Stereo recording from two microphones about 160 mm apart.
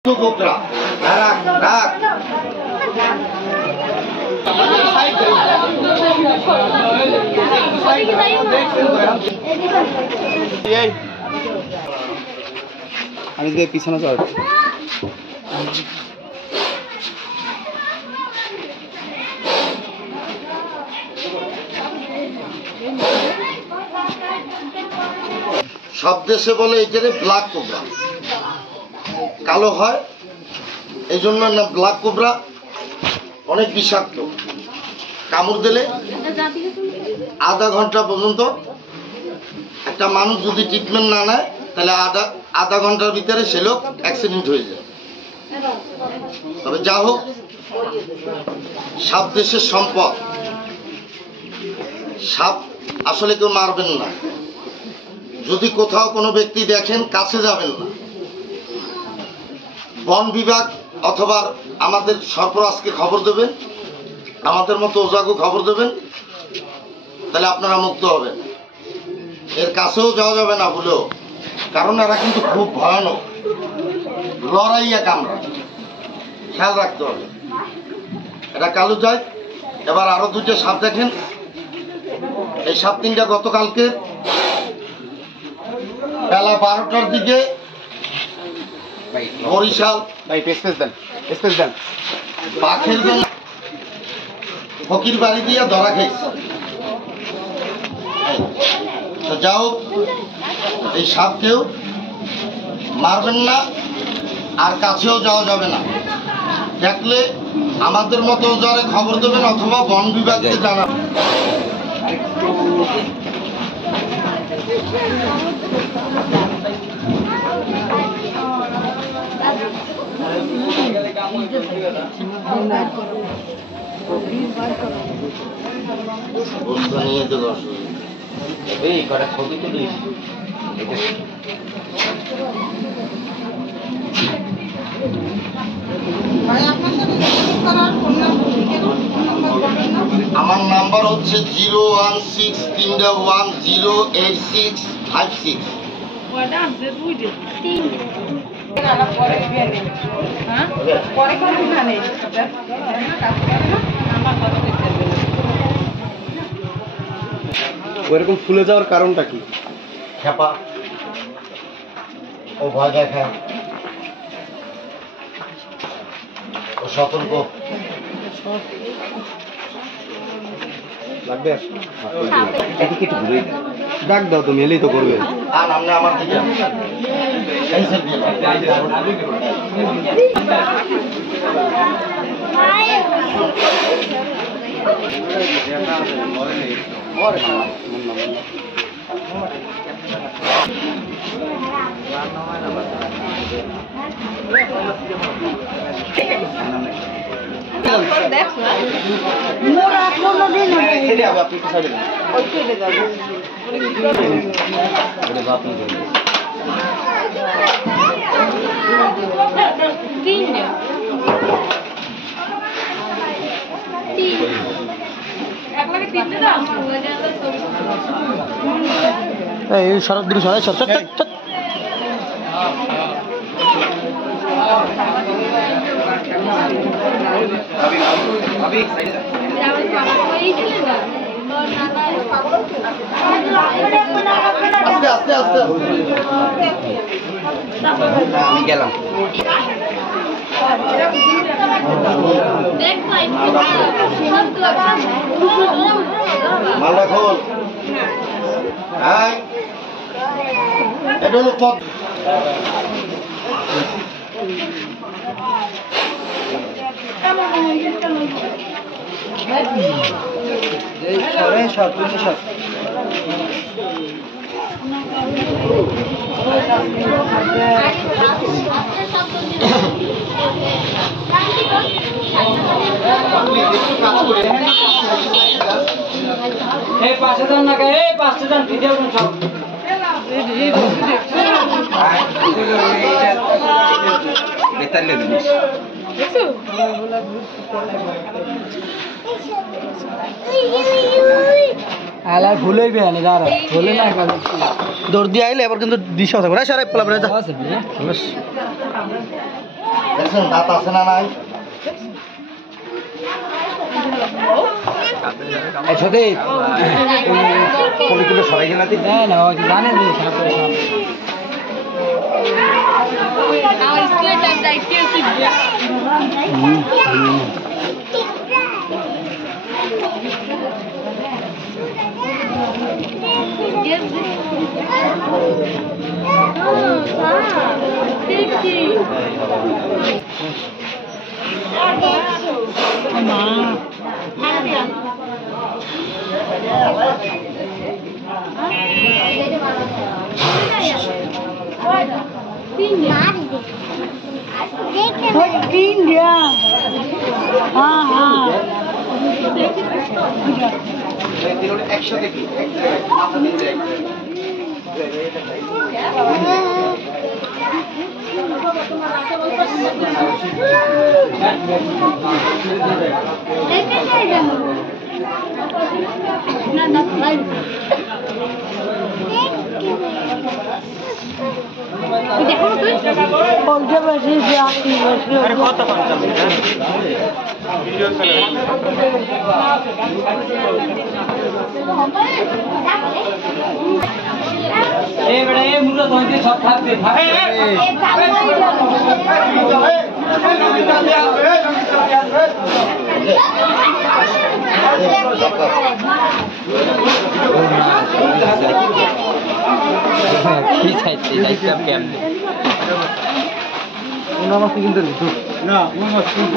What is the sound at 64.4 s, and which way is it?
Speech, 5° left (ahead or behind).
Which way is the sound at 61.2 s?
10° left (ahead or behind).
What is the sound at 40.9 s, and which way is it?
Speech, 10° left (ahead or behind).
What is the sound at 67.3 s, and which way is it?
Speech, 10° left (ahead or behind).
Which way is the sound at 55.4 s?
15° left (ahead or behind).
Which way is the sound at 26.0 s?
5° left (ahead or behind).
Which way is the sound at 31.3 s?
5° left (ahead or behind).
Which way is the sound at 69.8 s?
10° left (ahead or behind).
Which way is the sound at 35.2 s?
10° left (ahead or behind).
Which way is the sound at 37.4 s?
10° left (ahead or behind).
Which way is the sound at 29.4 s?
5° left (ahead or behind).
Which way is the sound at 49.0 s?
5° left (ahead or behind).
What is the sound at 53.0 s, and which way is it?
Speech, 5° left (ahead or behind).